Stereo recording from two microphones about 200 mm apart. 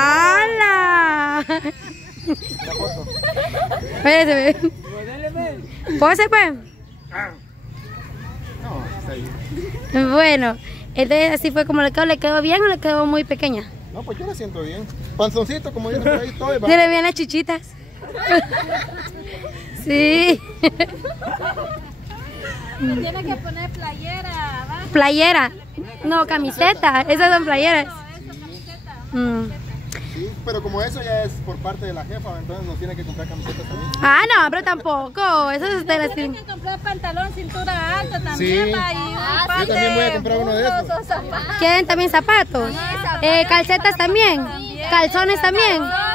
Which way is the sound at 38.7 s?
5° left (ahead or behind).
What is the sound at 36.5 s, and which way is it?
A woman's voice, 15° right (ahead or behind).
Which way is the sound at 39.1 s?
15° right (ahead or behind).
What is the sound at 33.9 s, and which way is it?
Speech, centre (ahead or behind).